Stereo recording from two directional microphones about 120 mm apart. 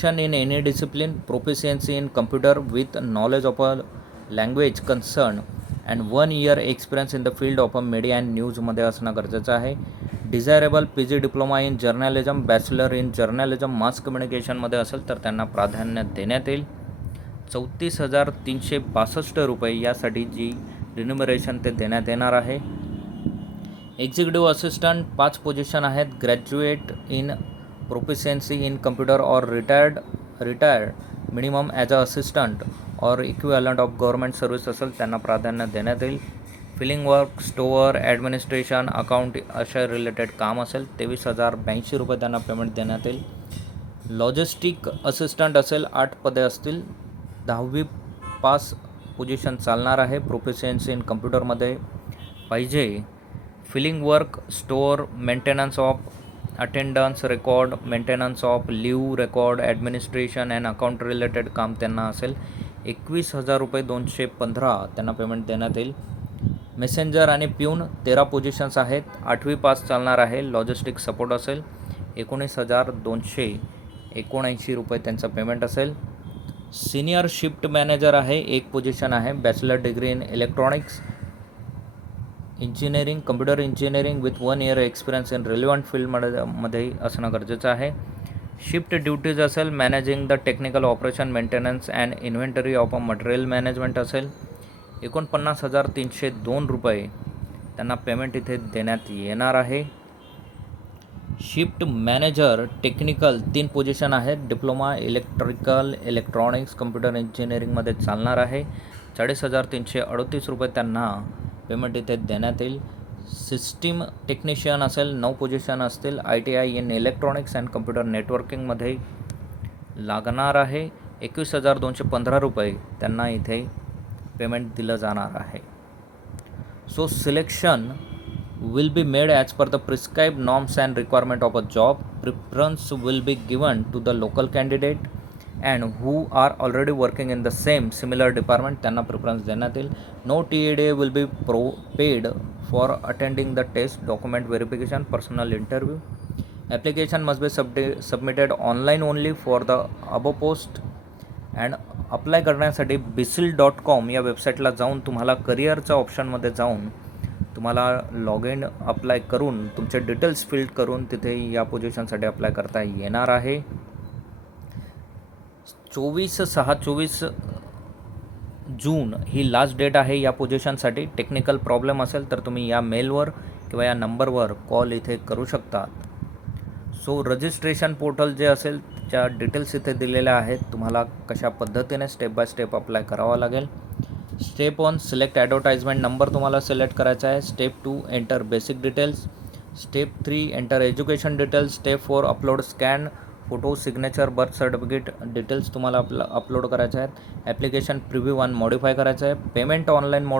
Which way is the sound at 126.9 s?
35° right (ahead or behind).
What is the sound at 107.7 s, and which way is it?
Speech, 20° right (ahead or behind).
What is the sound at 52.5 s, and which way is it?
Speech, 15° right (ahead or behind).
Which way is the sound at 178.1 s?
20° right (ahead or behind).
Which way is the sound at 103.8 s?
35° right (ahead or behind).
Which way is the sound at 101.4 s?
65° right (ahead or behind).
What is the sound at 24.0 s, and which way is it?
Speech, 45° right (ahead or behind).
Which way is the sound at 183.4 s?
45° right (ahead or behind).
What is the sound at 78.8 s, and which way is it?
Speech, 35° right (ahead or behind).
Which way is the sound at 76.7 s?
60° right (ahead or behind).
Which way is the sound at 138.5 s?
40° right (ahead or behind).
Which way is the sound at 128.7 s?
45° right (ahead or behind).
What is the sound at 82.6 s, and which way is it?
Speech, 40° right (ahead or behind).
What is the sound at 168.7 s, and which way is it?
Speech, 5° right (ahead or behind).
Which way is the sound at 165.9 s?
35° right (ahead or behind).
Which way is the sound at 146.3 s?
40° right (ahead or behind).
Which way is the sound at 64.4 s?
30° right (ahead or behind).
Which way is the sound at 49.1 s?
20° right (ahead or behind).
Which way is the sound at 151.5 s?
25° right (ahead or behind).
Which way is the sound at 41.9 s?
50° right (ahead or behind).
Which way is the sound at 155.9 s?
20° right (ahead or behind).